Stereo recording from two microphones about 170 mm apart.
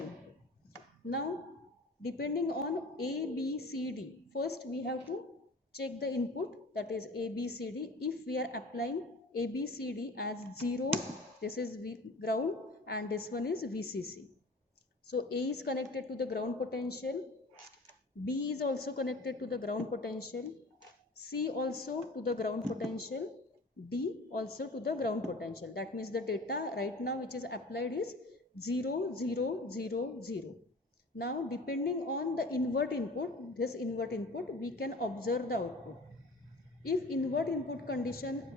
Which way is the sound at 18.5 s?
70° left (ahead or behind).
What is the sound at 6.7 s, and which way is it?
A woman's voice, 65° left (ahead or behind).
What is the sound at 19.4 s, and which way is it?
A woman's voice, 65° left (ahead or behind).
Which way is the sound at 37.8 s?
60° left (ahead or behind).